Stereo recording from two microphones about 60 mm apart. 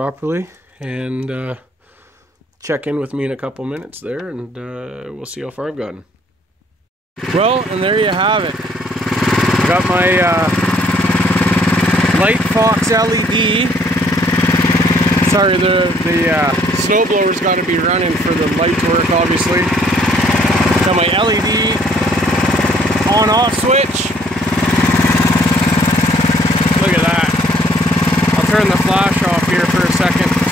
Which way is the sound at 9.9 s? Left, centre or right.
Right.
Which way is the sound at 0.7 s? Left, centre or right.
Centre.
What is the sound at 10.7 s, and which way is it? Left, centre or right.
Vehicle, left.